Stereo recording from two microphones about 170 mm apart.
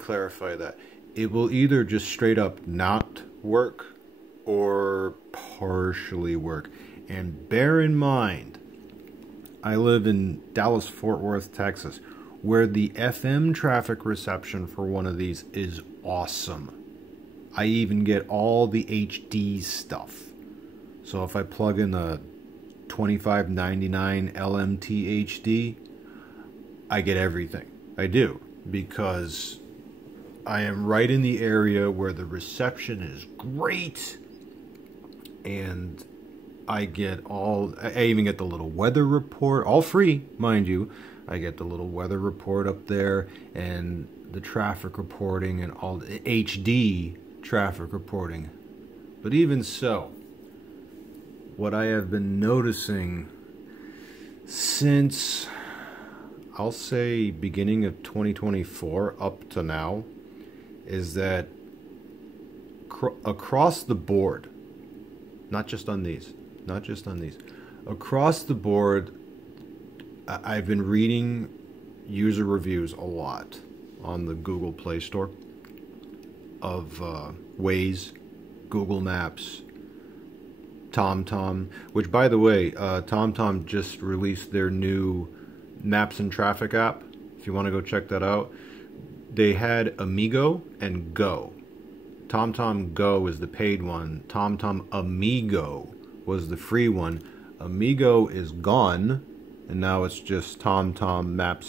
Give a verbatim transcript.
clarify that. It will either just straight up not work or partially work. And bear in mind, I live in Dallas, Fort Worth, Texas, where the F M traffic reception for one of these is awesome. I even get all the H D stuff. So if I plug in the twenty-five ninety-nine L M T H D, I get everything. I do, because I am right in the area where the reception is great, and I get all, I even get the little weather report, all free, mind you. I get the little weather report up there, and the traffic reporting, and all the H D traffic reporting. But even so, what I have been noticing since, I'll say beginning of twenty twenty-four up to now, is that across the board, not just on these, not just on these, across the board, I've been reading user reviews a lot on the Google Play Store of uh, Waze, Google Maps, TomTom, which, by the way, uh, TomTom just released their new Maps and Traffic app. If you want to go check that out. They had Amigo and Go. TomTom Go is the paid one. TomTom Amigo was the free one. Amigo is gone, and now it's just TomTom Maps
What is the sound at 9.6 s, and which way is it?
Speech, 20° right (ahead or behind).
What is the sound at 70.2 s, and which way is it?
Speech, centre (ahead or behind).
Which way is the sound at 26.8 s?
10° right (ahead or behind).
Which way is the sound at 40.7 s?
5° right (ahead or behind).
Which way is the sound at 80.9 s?
5° right (ahead or behind).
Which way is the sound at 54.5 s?
5° right (ahead or behind).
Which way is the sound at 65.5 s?
5° left (ahead or behind).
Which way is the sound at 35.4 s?
5° left (ahead or behind).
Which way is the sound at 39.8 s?
5° right (ahead or behind).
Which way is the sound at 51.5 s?
5° left (ahead or behind).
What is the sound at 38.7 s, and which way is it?
Speech, 20° right (ahead or behind).